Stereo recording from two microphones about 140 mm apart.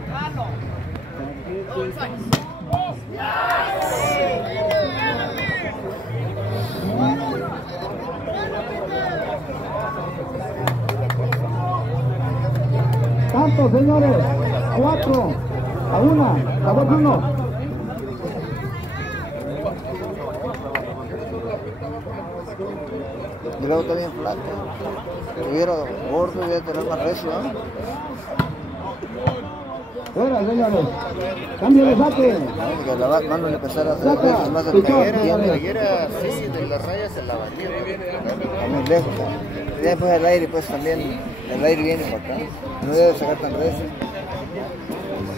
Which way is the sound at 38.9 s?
90° left.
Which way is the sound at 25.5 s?
25° left (ahead or behind).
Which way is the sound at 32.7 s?
35° left (ahead or behind).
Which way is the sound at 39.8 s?
80° left.